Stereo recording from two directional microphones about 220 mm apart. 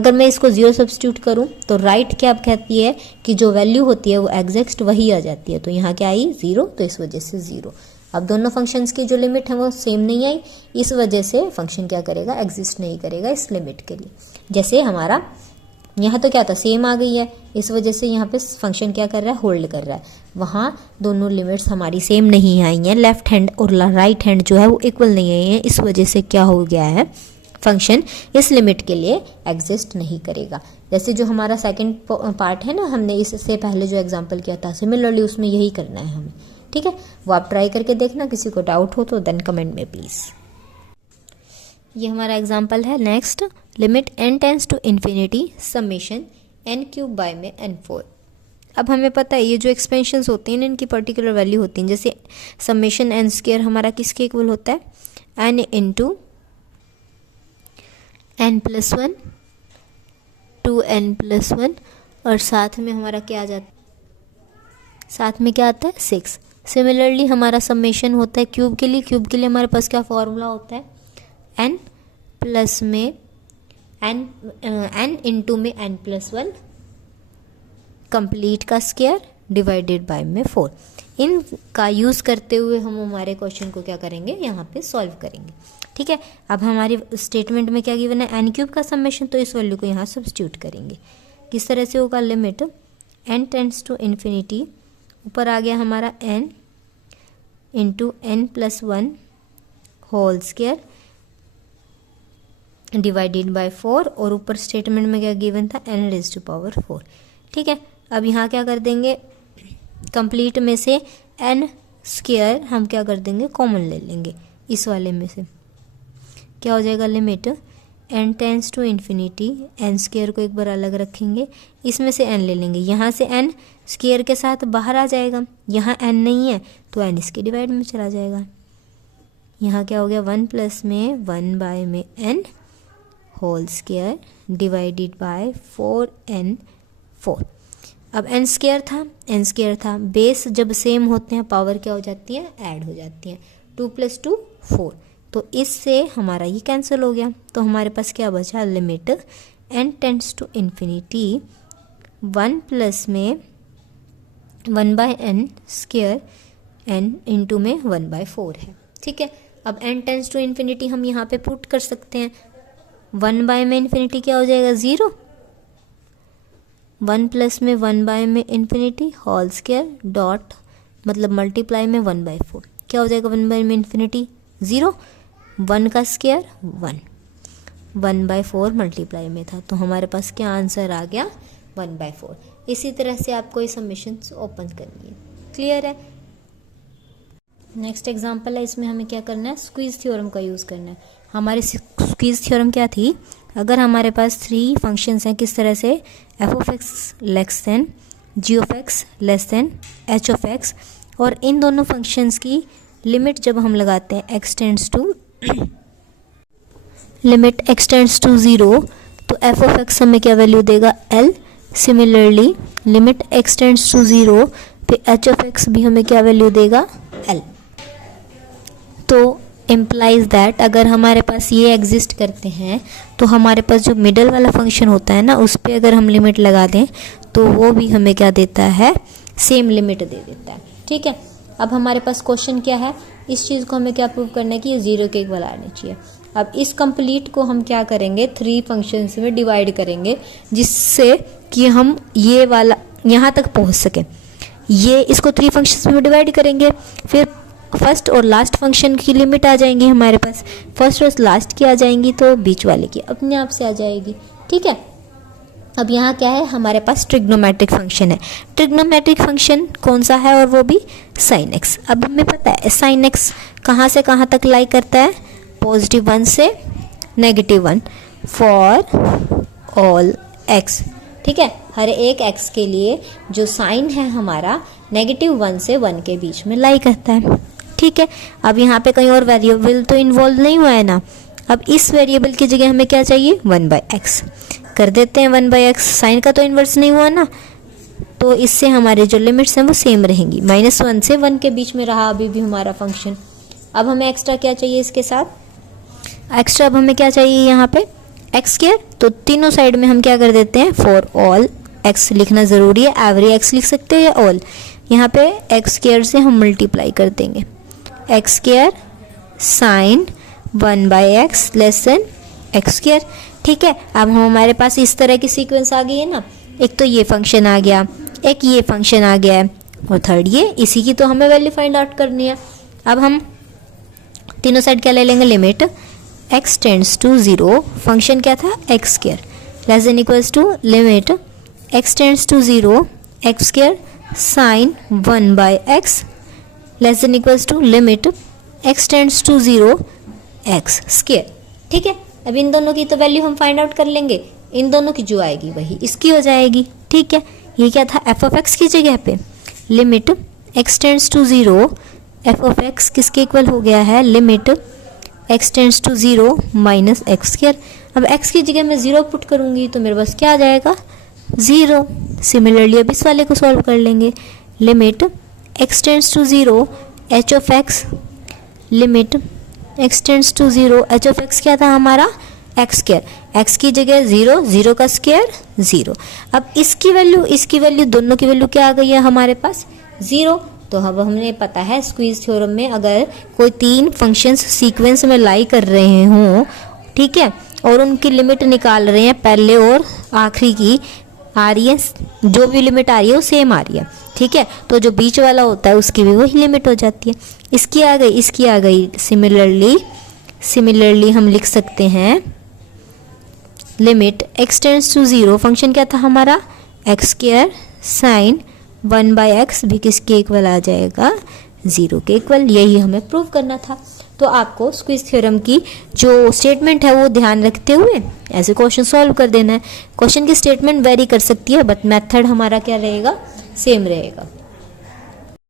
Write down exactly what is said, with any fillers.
अगर मैं इसको जीरो सब्स्टिट्यूट करूं तो राइट क्या कहती है कि जो वैल्यू होती है वो एग्जैक्ट वही आ जाती है, तो यहाँ क्या आई जीरो, तो इस वजह से जीरो। अब दोनों फंक्शंस की जो लिमिट है वो सेम नहीं आई, इस वजह से फंक्शन क्या करेगा, एग्जिस्ट नहीं करेगा इस लिमिट के लिए। जैसे हमारा यहाँ तो क्या था, सेम आ गई है, इस वजह से यहाँ पे फंक्शन क्या कर रहा है, होल्ड कर रहा है। वहाँ दोनों लिमिट्स हमारी सेम नहीं आई हैं, लेफ्ट हैंड और राइट हैंड जो है वो इक्वल नहीं आई है, इस वजह से क्या हो गया है, फंक्शन इस लिमिट के लिए एग्जिस्ट नहीं करेगा। जैसे जो हमारा सेकंड पार्ट है ना, हमने इससे पहले जो एग्जांपल किया था, सिमिलरली उसमें यही करना है हमें, ठीक है। वो आप ट्राई करके देखना, किसी को डाउट हो तो देन कमेंट में प्लीज़। ये हमारा एग्जांपल है next, limit n tense to infinity summation n cube by में n फोर। अब हमें पता है ये जो एक्सपेंशंस होती हैं इनकी पर्टिकुलर वैल्यू होती हैं, जैसे समेशन n स्क्वायर हमारा किसके इक्वल होता है, n into N plus one two N plus one, और साथ में हमारा क्या आ जाता है, साथ में क्या आता है सिक्स। सिमिलरली हमारा समेशन होता है क्यूब के लिए, क्यूब के लिए हमारे पास क्या फॉर्मूला होता है, n प्लस में n n इंटू में n प्लस वन कंप्लीट का स्क्वायर डिवाइडेड बाय में फोर। इनका यूज़ करते हुए हम हमारे क्वेश्चन को क्या करेंगे, यहाँ पे सॉल्व करेंगे, ठीक है। अब हमारी स्टेटमेंट में क्या गिवन है, n क्यूब का समेशन, तो इस वैल्यू को यहाँ सब्स्टिट्यूट करेंगे। किस तरह से होगा, limit n tense to infinity, ऊपर आ गया हमारा n into N plus one whole square divided by four, और ऊपर स्टेटमेंट में क्या गिवन था, n raise to power four, ठीक है। अब यहाँ क्या कर देंगे, कंप्लीट में से n स्क्वायर हम क्या कर देंगे, कॉमन ले लेंगे, इस वाले में से क्या हो जाएगा, limit n tense to infinity, n square को एक बार अलग रखेंगे, इसमें से n ले लेंगे, यहाँ से n स्क्वायर के साथ बाहर आ जाएगा, यहाँ n नहीं है तो n इसके डिवाइड में चला जाएगा। यहाँ क्या हो गया, वन प्लस में वन बाय में n whole square divided by four N four. अब n स्क्वायर था, n स्क्वायर था, बेस जब सेम होते हैं पावर क्या हो जाती है, ऐड हो जाती है, टू प्लस टू फोर, तो इससे हमारा ये कैंसिल हो गया, तो हमारे पास क्या बचा, limit n tense to infinity one plus में one by N square n into में वन बाय फोर है, ठीक है। अब n टेंस टू इन्फिनिटी हम यहाँ पे पुट कर सकते हैं, वन बाय में इन्फिनिटी क्या हो जाएगा, ज़ीरो, वन प्लस में वन बाय में इन्फिनिटी होल स्क्वायर डॉट मतलब मल्टीप्लाई में वन बाय फोर, क्या हो जाएगा, वन बाय में इन्फिनिटी ज़ीरो, वन का square one, one by four multiply में था, तो हमारे पास क्या आंसर आ गया, वन बाय फोर। इसी तरह से आपको ये समेशंस ओपन करनी है, क्लियर है। नेक्स्ट एग्जांपल है, इसमें हमें क्या करना है, स्क्वीज थ्योरम का यूज़ करना है। हमारी स्क्वीज थ्योरम क्या थी, अगर हमारे पास थ्री फंक्शंस हैं, किस तरह से, F of x less than ji of x less than H of x, और इन दोनों फंक्शंस की लिमिट जब हम लगाते हैं x tends to limit x tends to zero, तो एफ ऑफ एक्स हमें क्या वैल्यू देगा, L. Similarly limit x tends to zero पे एच ऑफ एक्स भी हमें क्या वैल्यू देगा, एल। तो इम्प्लाइज दैट अगर हमारे पास ये एग्जिस्ट करते हैं तो हमारे पास जो मिडल वाला फंक्शन होता है ना, उस पर अगर हम लिमिट लगा दें तो वो भी हमें क्या देता है, सेम लिमिट दे देता है। ठीक है, अब हमारे पास क्वेश्चन क्या है, इस चीज़ को हमें क्या प्रूव करना है कि ये जीरो के इक्वल आना चाहिए। अब इस कंप्लीट को हम क्या करेंगे, थ्री फंक्शंस में डिवाइड करेंगे, जिससे कि हम ये वाला यहाँ तक पहुँच सकें। ये इसको थ्री फंक्शंस में डिवाइड करेंगे, फिर फर्स्ट और लास्ट फंक्शन की लिमिट आ जाएंगी हमारे पास, फर्स्ट और लास्ट की आ जाएंगी तो बीच वाले की अपने आप से आ जाएगी। ठीक है, अब यहाँ क्या है, हमारे पास ट्रिग्नोमेट्रिक फंक्शन है। ट्रिग्नोमेट्रिक फंक्शन कौन सा है, और वो भी साइन एक्स। अब हमें पता है साइन एक्स कहाँ से कहाँ तक लाई करता है, पॉजिटिव वन से negative one for all x. ठीक है, हर एक एक्स के लिए जो साइन है हमारा नेगेटिव वन से वन के बीच में लाई करता है। ठीक है, अब यहाँ पे कहीं और वेरिएबल तो इन्वॉल्व नहीं हुआ है ना। अब इस वेरिएबल की जगह हमें क्या चाहिए, वन बाई एक्स कर देते हैं। वन बाई एक्स साइन का तो इन्वर्स नहीं हुआ ना, तो इससे हमारे जो लिमिट्स हैं वो सेम रहेंगी। माइनस वन से वन के बीच में रहा अभी भी हमारा फंक्शन। अब हमें एक्स्ट्रा क्या चाहिए इसके साथ, एक्स्ट्रा अब हमें क्या चाहिए यहाँ पे, एक्स स्क्वायर। तो तीनों साइड में हम क्या कर देते हैं, फॉर ऑल एक्स लिखना ज़रूरी है। एवरी एक्स लिख सकते हैं या ऑल, यहाँ पे एक्स स्क्वायर से हम मल्टीप्लाई कर देंगे। X square sine one by x less than x square. ठीक है, अब हम हमारे पास इस तरह की सीक्वेंस आ गई है ना, एक तो ये फंक्शन आ गया, एक ये फंक्शन आ गया है, और थर्ड ये, इसी की तो हमें वैल्यू फाइंड आउट करनी है। अब हम तीनों साइड क्या ले लेंगे, limit x tends to zero, function क्या था x square, less than equals to limit x tends to zero x square sine one by x less than equals to limit x tends to zero x square. ठीक है, अब इन दोनों की तो value हम find out कर लेंगे, इन दोनों की जो आएगी वही इसकी हो जाएगी। ठीक है, ये क्या था, एफ ऑफ एक्स की जगह पे limit x tends to zero F of x किसके इक्वल हो गया है, limit x tends to zero minus x square. अब एक्स की जगह मैं जीरो पुट करूंगी तो मेरे पास क्या आ जाएगा, जीरो। सिमिलरली अब इस वाले को सॉल्व कर लेंगे, limit x tends to zero H of x limit x tends to zero H of x क्या था हमारा, एक्स स्क्वायर। एक्स की जगह जीरो, जीरो का स्क्वायर जीरो। अब इसकी वैल्यू इसकी वैल्यू दोनों की वैल्यू क्या आ गई है हमारे पास, जीरो। तो अब हमने पता है स्क्वीज थ्योरम में अगर कोई तीन फंक्शंस सीक्वेंस में लाई कर रहे हों, ठीक है, और उनकी लिमिट निकाल रहे हैं, पहले और आखिरी की आ रही है, जो भी लिमिट आ रही है वो सेम आ रही है। ठीक है, तो जो बीच वाला होता है उसकी भी वही लिमिट हो जाती है। इसकी आ गई, इसकी आ गई। सिमिलरली सिमिलरली हम लिख सकते हैं limit x tends to zero, function क्या था हमारा x square sine one by x भी किसके इक्वल आ जाएगा, जीरो के इक्वल। यही हमें प्रूव करना था। तो आपको स्क्वीज थ्योरम की जो स्टेटमेंट है वो ध्यान रखते हुए ऐसे क्वेश्चन सॉल्व कर देना है। क्वेश्चन की स्टेटमेंट वेरी कर सकती है बट मेथड हमारा क्या रहेगा, सेम रहेगा।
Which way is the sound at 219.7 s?
45° right (ahead or behind).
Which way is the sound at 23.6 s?
45° right (ahead or behind).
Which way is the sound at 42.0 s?
30° right (ahead or behind).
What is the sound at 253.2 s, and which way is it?
A woman's voice, 20° right (ahead or behind).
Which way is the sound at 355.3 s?
50° right (ahead or behind).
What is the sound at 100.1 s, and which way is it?
A woman's voice, 50° right (ahead or behind).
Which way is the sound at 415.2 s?
40° right (ahead or behind).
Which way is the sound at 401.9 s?
50° right (ahead or behind).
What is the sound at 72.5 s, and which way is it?
A woman's voice, 45° right (ahead or behind).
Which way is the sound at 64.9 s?
45° right (ahead or behind).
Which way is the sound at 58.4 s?
50° right (ahead or behind).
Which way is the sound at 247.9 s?
45° right (ahead or behind).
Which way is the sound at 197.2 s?
45° right (ahead or behind).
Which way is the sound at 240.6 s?
45° right (ahead or behind).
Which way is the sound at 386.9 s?
55° right (ahead or behind).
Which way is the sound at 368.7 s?
50° right (ahead or behind).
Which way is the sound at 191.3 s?
35° right (ahead or behind).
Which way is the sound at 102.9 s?
50° right (ahead or behind).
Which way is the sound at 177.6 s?
50° right (ahead or behind).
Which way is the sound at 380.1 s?
30° right (ahead or behind).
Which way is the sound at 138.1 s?
50° right (ahead or behind).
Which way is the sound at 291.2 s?
35° right (ahead or behind).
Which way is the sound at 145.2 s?
50° right (ahead or behind).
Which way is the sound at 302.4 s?
50° right (ahead or behind).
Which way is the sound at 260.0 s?
50° right (ahead or behind).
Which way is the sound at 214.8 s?
50° right (ahead or behind).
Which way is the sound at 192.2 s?
45° right (ahead or behind).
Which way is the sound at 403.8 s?
50° right (ahead or behind).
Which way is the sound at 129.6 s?
50° right (ahead or behind).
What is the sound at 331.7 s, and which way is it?
A woman's voice, 50° right (ahead or behind).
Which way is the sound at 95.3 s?
50° right (ahead or behind).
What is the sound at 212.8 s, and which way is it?
A man's voice, 45° right (ahead or behind).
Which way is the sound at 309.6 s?
50° right (ahead or behind).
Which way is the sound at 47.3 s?
30° right (ahead or behind).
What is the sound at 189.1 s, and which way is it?
A woman's voice, 25° right (ahead or behind).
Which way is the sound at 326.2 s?
50° right (ahead or behind).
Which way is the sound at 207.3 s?
45° right (ahead or behind).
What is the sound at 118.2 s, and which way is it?
A woman's voice, 50° right (ahead or behind).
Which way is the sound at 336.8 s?
50° right (ahead or behind).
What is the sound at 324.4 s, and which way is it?
Speech, 50° right (ahead or behind).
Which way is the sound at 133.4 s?
50° right (ahead or behind).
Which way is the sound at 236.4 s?
25° right (ahead or behind).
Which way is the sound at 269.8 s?
50° right (ahead or behind).